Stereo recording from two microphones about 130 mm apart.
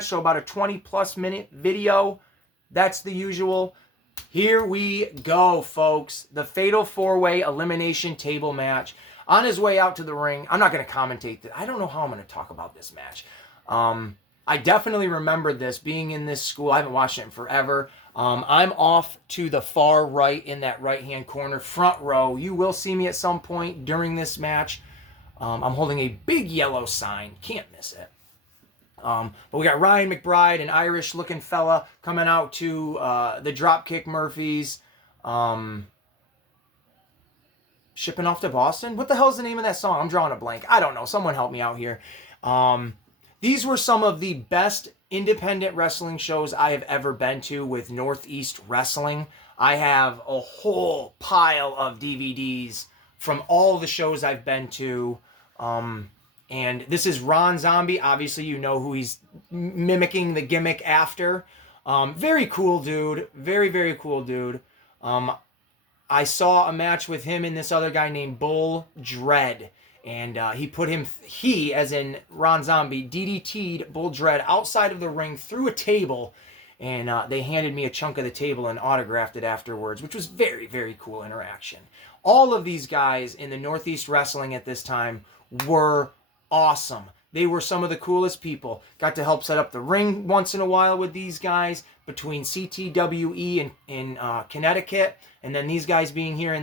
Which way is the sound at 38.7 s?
40° left (ahead or behind).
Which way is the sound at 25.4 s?
50° left (ahead or behind).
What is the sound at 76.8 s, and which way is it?
Speech, 40° left (ahead or behind).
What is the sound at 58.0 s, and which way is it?
Speech, 80° left.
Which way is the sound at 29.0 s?
45° left (ahead or behind).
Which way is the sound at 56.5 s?
50° left (ahead or behind).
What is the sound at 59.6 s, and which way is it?
Speech, 70° left (ahead or behind).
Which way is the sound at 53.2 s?
90° left.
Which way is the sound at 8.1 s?
40° left (ahead or behind).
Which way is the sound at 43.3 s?
45° left (ahead or behind).